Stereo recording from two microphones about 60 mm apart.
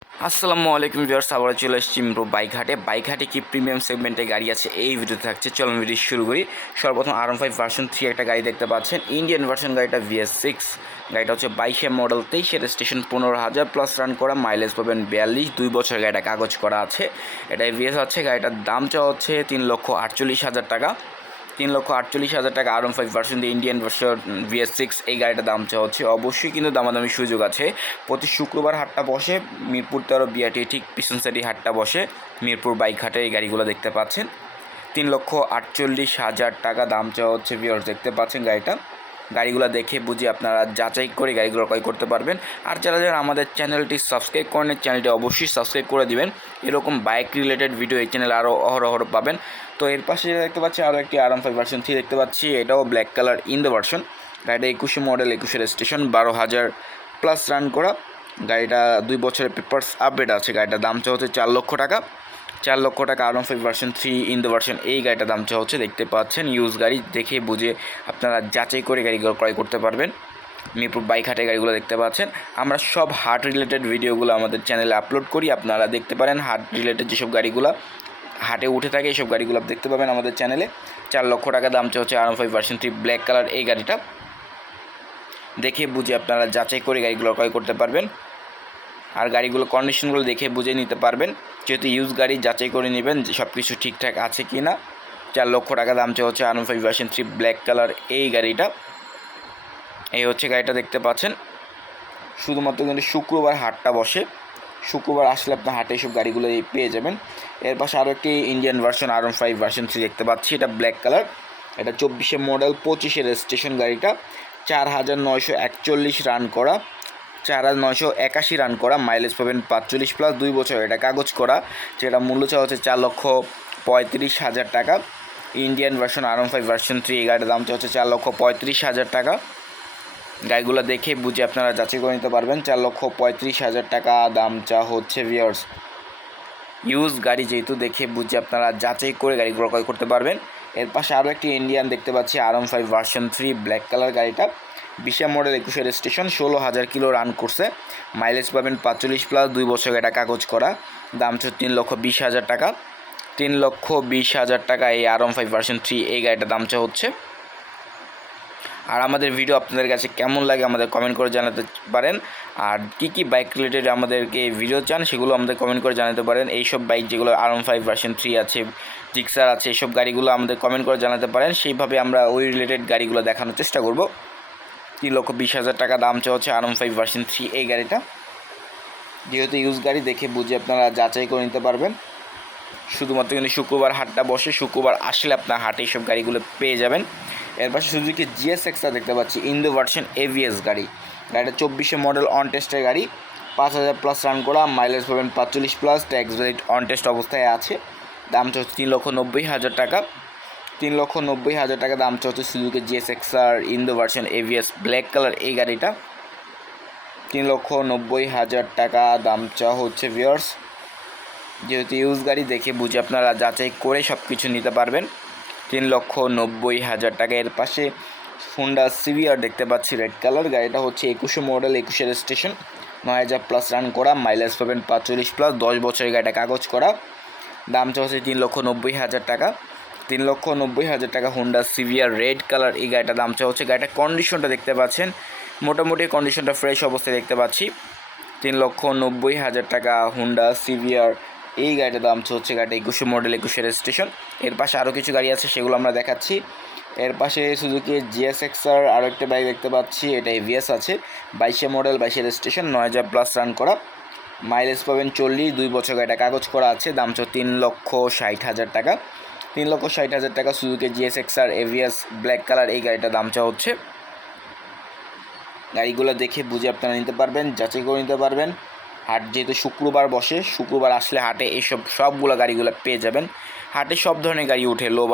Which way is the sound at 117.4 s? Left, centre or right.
Left.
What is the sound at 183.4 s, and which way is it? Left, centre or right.
Speech, left.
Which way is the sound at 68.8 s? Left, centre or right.
Left.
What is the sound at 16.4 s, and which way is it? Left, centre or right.
Speech, left.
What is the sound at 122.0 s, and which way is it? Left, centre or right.
Speech, left.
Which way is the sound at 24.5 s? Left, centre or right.
Centre.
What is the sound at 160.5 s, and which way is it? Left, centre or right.
Speech, left.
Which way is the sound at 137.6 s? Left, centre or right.
Left.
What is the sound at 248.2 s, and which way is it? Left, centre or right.
Speech, left.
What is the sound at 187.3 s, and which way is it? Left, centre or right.
Speech, left.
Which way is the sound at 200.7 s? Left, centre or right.
Left.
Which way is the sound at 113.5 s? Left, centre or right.
Left.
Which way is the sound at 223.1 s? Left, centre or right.
Left.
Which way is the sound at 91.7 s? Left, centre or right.
Left.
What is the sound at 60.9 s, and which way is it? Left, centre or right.
Speech, left.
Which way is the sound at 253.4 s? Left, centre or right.
Left.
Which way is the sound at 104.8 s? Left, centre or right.
Left.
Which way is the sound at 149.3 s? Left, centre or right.
Left.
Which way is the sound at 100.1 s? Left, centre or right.
Left.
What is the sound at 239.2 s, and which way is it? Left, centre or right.
Speech, left.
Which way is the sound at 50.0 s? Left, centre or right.
Left.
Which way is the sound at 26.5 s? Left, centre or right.
Left.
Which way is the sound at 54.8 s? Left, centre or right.
Left.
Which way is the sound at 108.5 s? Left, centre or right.
Left.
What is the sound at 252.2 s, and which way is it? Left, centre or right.
Speech, left.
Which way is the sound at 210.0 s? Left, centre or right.
Left.